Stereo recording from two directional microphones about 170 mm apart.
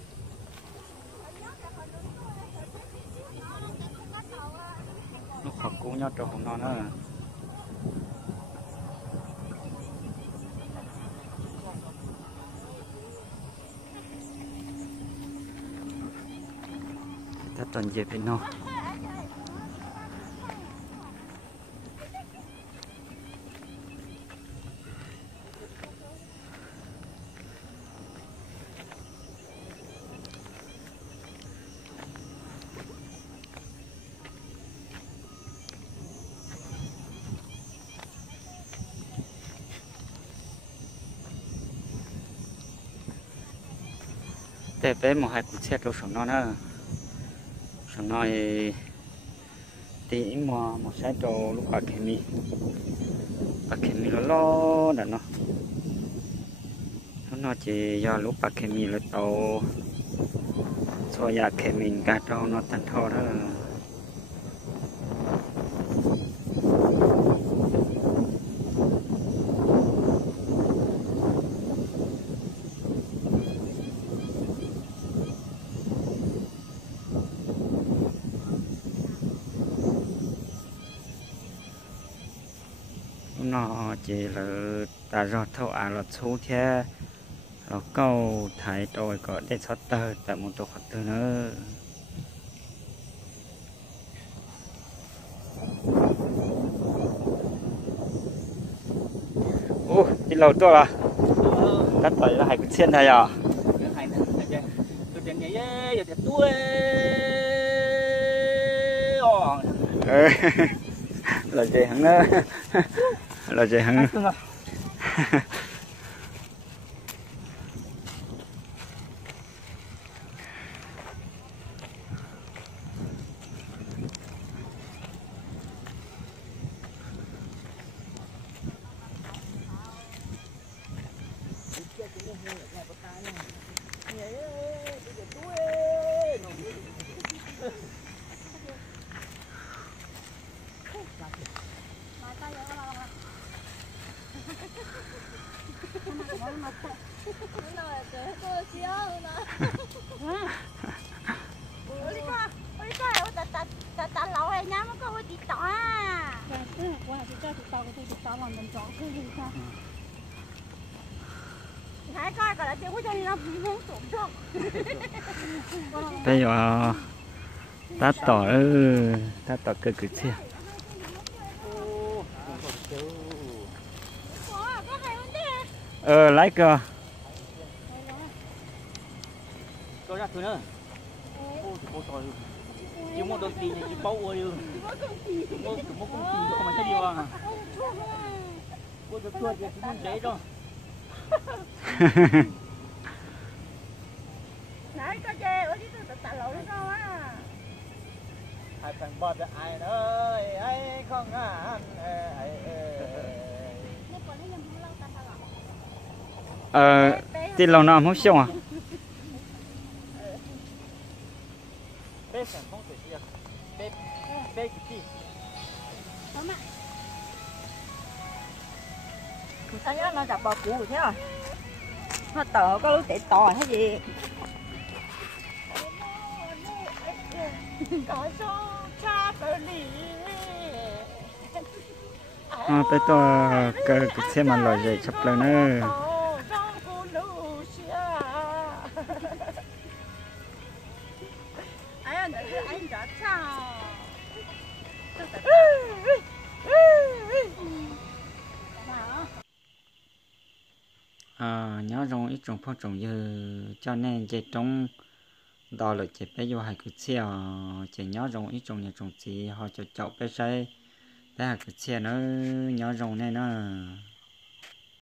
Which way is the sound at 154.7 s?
5° left (ahead or behind).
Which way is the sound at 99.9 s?
5° right (ahead or behind).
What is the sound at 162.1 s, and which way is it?
Speech, 10° left (ahead or behind).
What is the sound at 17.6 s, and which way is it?
Speech, 15° right (ahead or behind).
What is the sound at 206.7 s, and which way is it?
Speech, centre (ahead or behind).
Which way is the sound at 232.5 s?
5° right (ahead or behind).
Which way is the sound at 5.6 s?
15° right (ahead or behind).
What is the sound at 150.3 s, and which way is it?
Dog, 5° right (ahead or behind).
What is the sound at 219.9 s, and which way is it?
Speech, 15° right (ahead or behind).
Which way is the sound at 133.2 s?
Centre (ahead or behind).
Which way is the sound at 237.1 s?
Centre (ahead or behind).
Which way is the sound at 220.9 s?
15° right (ahead or behind).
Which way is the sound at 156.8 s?
45° right (ahead or behind).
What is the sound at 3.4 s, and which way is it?
Vehicle, 20° right (ahead or behind).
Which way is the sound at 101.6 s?
5° right (ahead or behind).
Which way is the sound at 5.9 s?
5° left (ahead or behind).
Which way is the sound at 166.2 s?
Centre (ahead or behind).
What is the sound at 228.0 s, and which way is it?
Speech, 10° right (ahead or behind).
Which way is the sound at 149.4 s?
5° right (ahead or behind).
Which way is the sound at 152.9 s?
Centre (ahead or behind).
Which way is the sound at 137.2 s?
Centre (ahead or behind).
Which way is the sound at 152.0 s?
15° left (ahead or behind).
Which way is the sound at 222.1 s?
15° right (ahead or behind).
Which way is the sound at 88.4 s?
5° right (ahead or behind).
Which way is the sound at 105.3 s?
Centre (ahead or behind).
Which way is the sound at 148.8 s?
20° left (ahead or behind).